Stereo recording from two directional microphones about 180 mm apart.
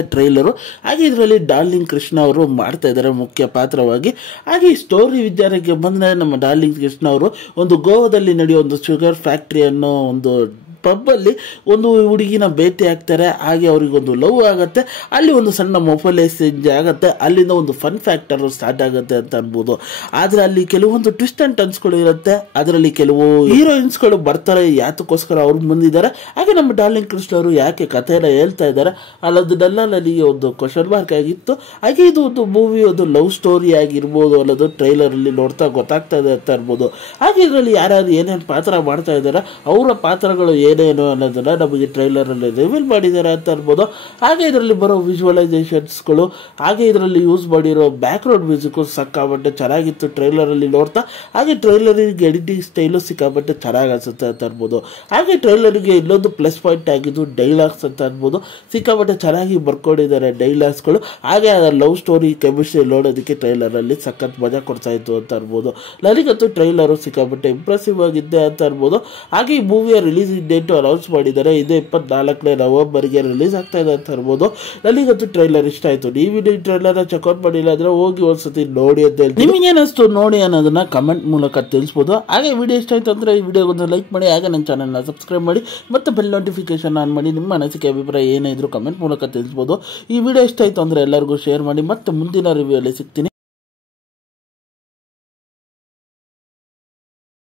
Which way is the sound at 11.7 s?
40° left (ahead or behind).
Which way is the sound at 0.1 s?
55° left (ahead or behind).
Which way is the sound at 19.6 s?
55° left (ahead or behind).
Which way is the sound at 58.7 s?
30° left (ahead or behind).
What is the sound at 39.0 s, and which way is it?
Speech, 35° left (ahead or behind).